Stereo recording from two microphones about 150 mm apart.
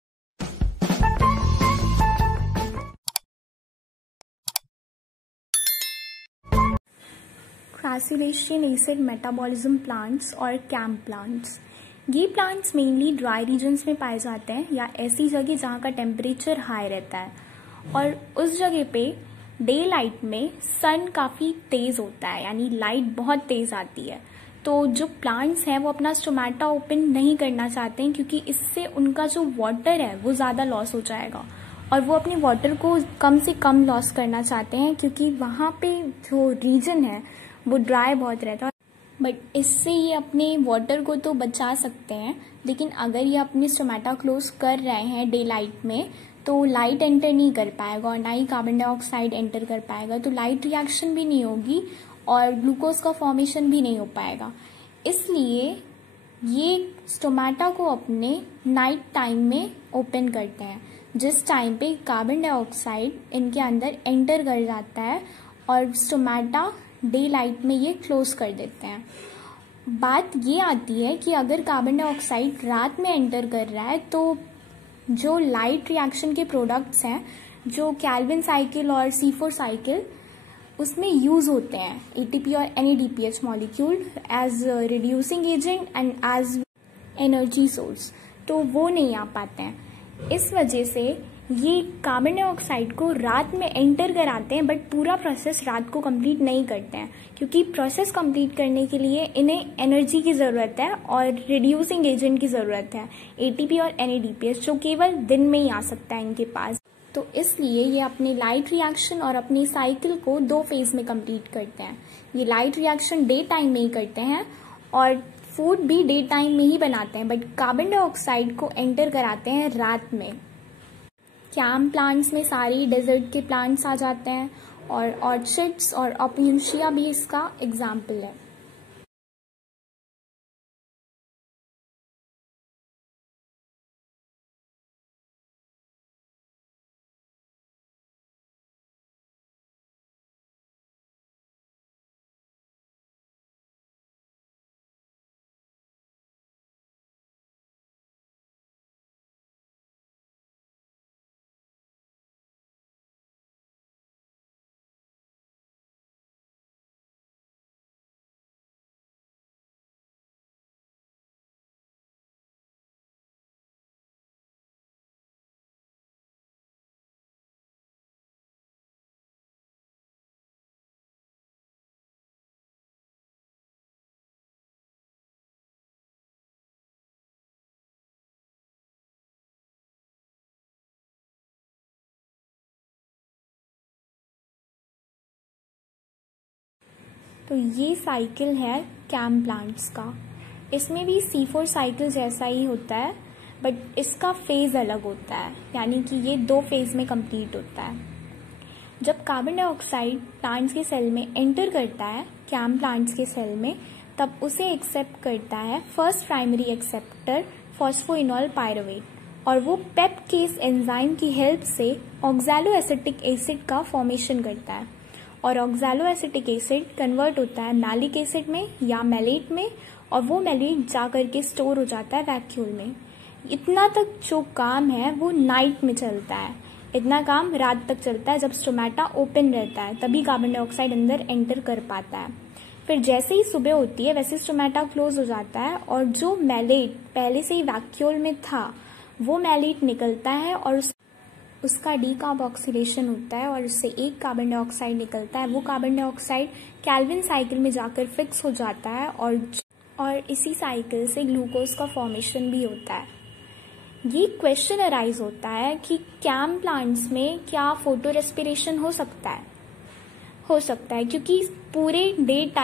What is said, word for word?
Crassulaceae acid metabolism plants और camp plants. ये plants mainly dry regions में पाए जाते हैं या ऐसी जगह जहाँ का टेम्परेचर हाई रहता है और उस जगह पे डे लाइट में सन काफ़ी तेज़ होता है, यानी लाइट बहुत तेज़ आती है। तो जो प्लांट्स हैं वो अपना स्टोमेटा ओपन नहीं करना चाहते हैं क्योंकि इससे उनका जो वाटर है वो ज़्यादा लॉस हो जाएगा और वो अपनी वाटर को कम से कम लॉस करना चाहते हैं क्योंकि वहाँ पे जो रीजन है वो ड्राई बहुत रहता है। बट इससे ये अपने वाटर को तो बचा सकते हैं, लेकिन अगर ये अपने स्टोमेटा क्लोज कर रहे हैं डे लाइट में तो लाइट एंटर नहीं कर पाएगा और ना ही कार्बन डाइऑक्साइड एंटर कर पाएगा, तो लाइट रिएक्शन भी नहीं होगी और ग्लूकोज का फॉर्मेशन भी नहीं हो पाएगा। इसलिए ये स्टोमेटा को अपने नाइट टाइम में ओपन करते हैं, जिस टाइम पे कार्बन डाइऑक्साइड इनके अंदर एंटर कर जाता है और स्टोमेटा डे लाइट में ये क्लोज कर देते हैं। बात ये आती है कि अगर कार्बन डाइऑक्साइड रात में एंटर कर रहा है तो जो लाइट रिएक्शन के प्रोडक्ट्स हैं, जो कैल्विन साइकिल और सी फोर साइकिल, उसमें यूज होते हैं एटीपी और NADPH molecule as reducing agent and as energy source, तो वो नहीं आ पाते हैं। इस वजह से ये कार्बन डाइऑक्साइड को रात में एंटर कराते हैं, बट पूरा प्रोसेस रात को कंप्लीट नहीं करते हैं क्योंकि प्रोसेस कंप्लीट करने के लिए इन्हें एनर्जी की ज़रूरत है और रिड्यूसिंग एजेंट की ज़रूरत है, एटीपी और एनएडीपीएच, जो केवल दिन में ही आ सकता है इनके पास। तो इसलिए ये अपने लाइट रिएक्शन और अपनी साइकिल को दो फेज में कंप्लीट करते हैं। ये लाइट रिएक्शन डे टाइम में ही करते हैं और फूड भी डे टाइम में ही बनाते हैं, बट कार्बन डाइऑक्साइड को एंटर कराते हैं रात में। कैंप प्लांट्स में सारी डेजर्ट के प्लांट्स आ जाते हैं और ऑर्चिड्स और ओपियंशिया भी इसका एग्जाम्पल है। तो ये साइकिल है कैंप प्लांट्स का। इसमें भी सी फोर साइकिल जैसा ही होता है, बट इसका फेज अलग होता है, यानी कि ये दो फेज में कंप्लीट होता है। जब कार्बन डाइऑक्साइड प्लांट्स के सेल में एंटर करता है, कैंप प्लांट्स के सेल में, तब उसे एक्सेप्ट करता है first primary acceptor phosphoenol pyruvate, और वो पेप्केस एंजाइम की हेल्प से ऑक्सैलोएसिटिक एसिड का फॉर्मेशन करता है और ऑक्सैलोएसिटिक एसिड कन्वर्ट होता है मैलिक एसिड में या मैलेट में, और वो मैलेट जा करके स्टोर हो जाता है वैक्यूल में। इतना तक जो काम है वो नाइट में चलता है, इतना काम रात तक चलता है जब स्टोमेटा ओपन रहता है, तभी कार्बन डाइऑक्साइड अंदर एंटर कर पाता है। फिर जैसे ही सुबह होती है वैसे स्टोमेटा क्लोज हो जाता है और जो मैलेट पहले से ही वैक्यूल में था वो मैलेट निकलता है और उस, उसका डीकार्बोक्सिलेशन होता है और उससे एक कार्बन डाइऑक्साइड निकलता है। वो कार्बन डाइऑक्साइड कैल्विन साइकिल में जाकर फिक्स हो जाता है और और इसी साइकिल से ग्लूकोज का फॉर्मेशन भी होता है। ये क्वेश्चन अराइज होता है कि कैंप प्लांट्स में क्या फोटो रेस्पिरेशन हो सकता है? हो सकता है, क्योंकि पूरे डे टाइम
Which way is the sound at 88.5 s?
15° left (ahead or behind).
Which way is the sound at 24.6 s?
5° left (ahead or behind).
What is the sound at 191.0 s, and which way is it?
A woman's voice, 15° left (ahead or behind).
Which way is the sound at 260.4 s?
10° left (ahead or behind).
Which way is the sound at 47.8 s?
25° left (ahead or behind).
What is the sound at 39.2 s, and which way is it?
Speech, 35° left (ahead or behind).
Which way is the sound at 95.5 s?
10° left (ahead or behind).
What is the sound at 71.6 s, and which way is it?
A woman's voice, 25° left (ahead or behind).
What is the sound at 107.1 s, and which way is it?
A woman's voice, 25° left (ahead or behind).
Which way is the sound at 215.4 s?
10° left (ahead or behind).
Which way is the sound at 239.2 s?
15° left (ahead or behind).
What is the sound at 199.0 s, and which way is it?
A woman's voice, 15° left (ahead or behind).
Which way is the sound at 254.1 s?
10° left (ahead or behind).